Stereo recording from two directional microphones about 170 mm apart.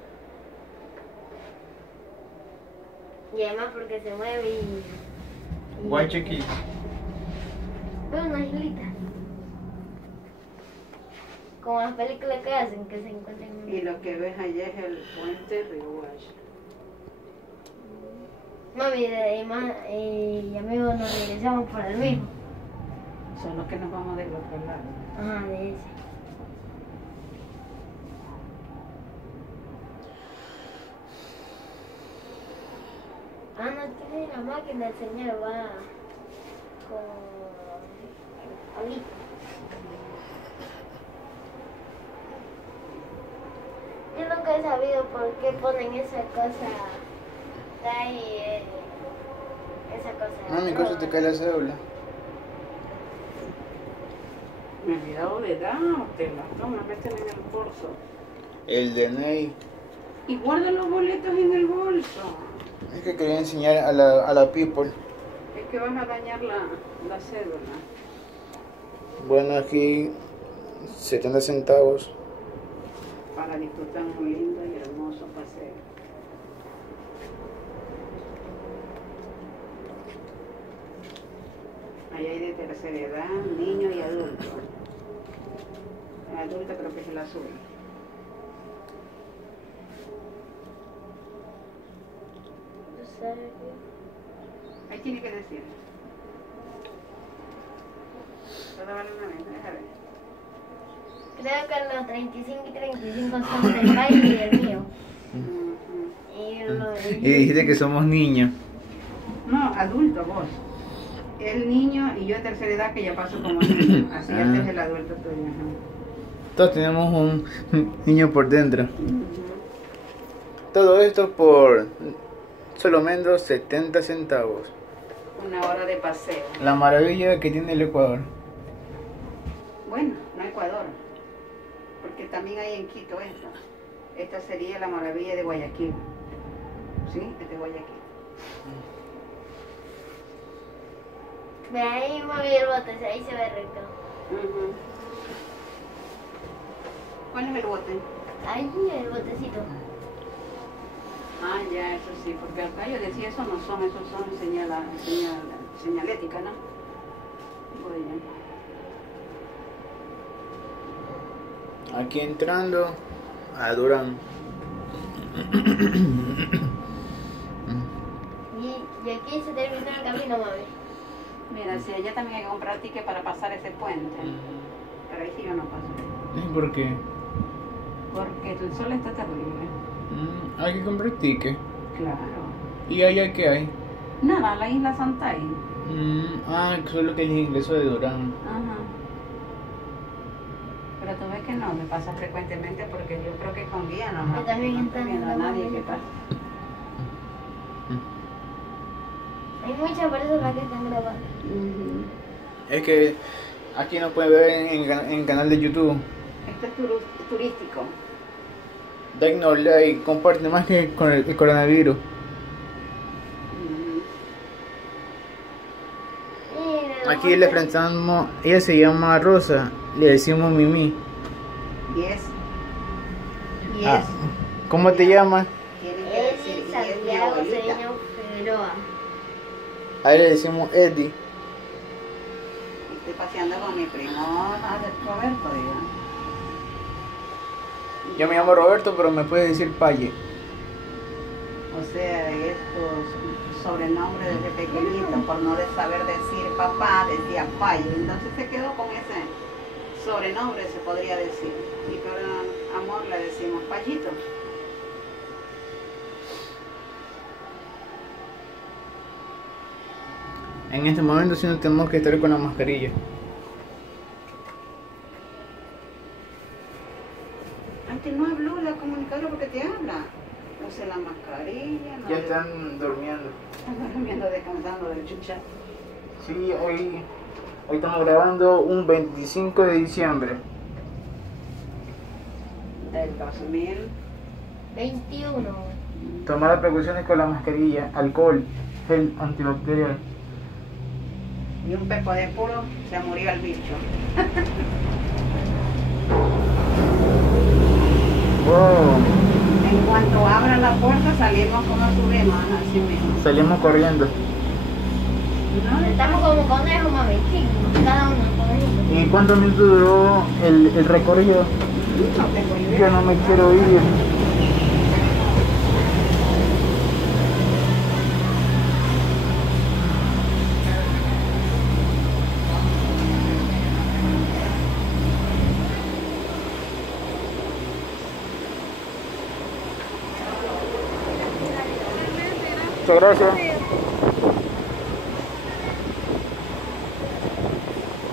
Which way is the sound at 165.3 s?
30° left (ahead or behind).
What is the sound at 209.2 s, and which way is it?
Speech, 30° left (ahead or behind).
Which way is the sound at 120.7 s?
20° left (ahead or behind).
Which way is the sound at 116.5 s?
25° left (ahead or behind).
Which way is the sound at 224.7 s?
10° left (ahead or behind).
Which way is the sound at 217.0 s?
20° left (ahead or behind).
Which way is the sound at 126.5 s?
10° left (ahead or behind).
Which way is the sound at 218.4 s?
15° left (ahead or behind).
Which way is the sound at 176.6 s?
30° left (ahead or behind).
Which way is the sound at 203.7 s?
25° left (ahead or behind).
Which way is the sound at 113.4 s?
35° left (ahead or behind).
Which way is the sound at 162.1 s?
30° left (ahead or behind).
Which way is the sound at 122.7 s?
15° left (ahead or behind).